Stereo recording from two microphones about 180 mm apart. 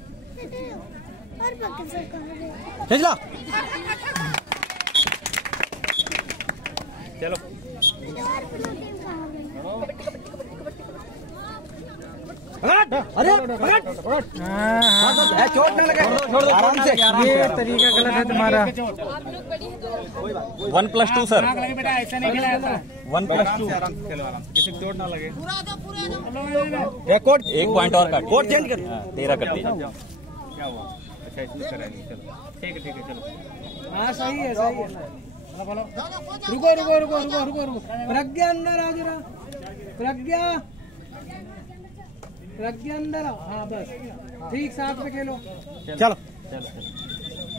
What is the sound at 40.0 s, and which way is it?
Speech, 50° left (ahead or behind).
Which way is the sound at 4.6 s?
70° right (ahead or behind).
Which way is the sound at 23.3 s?
65° right (ahead or behind).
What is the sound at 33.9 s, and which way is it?
Speech, 50° left (ahead or behind).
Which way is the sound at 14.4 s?
Centre (ahead or behind).